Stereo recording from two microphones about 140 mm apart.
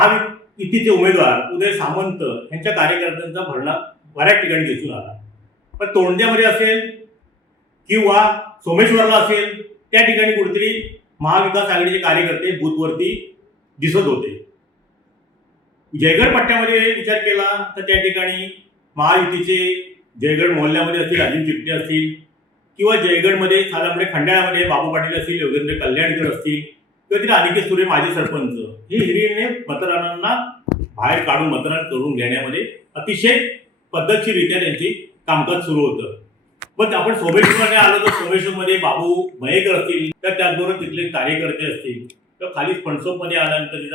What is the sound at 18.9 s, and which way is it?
A man's voice, 25° right (ahead or behind).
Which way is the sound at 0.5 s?
20° right (ahead or behind).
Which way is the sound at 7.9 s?
20° right (ahead or behind).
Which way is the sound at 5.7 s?
20° right (ahead or behind).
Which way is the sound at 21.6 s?
20° right (ahead or behind).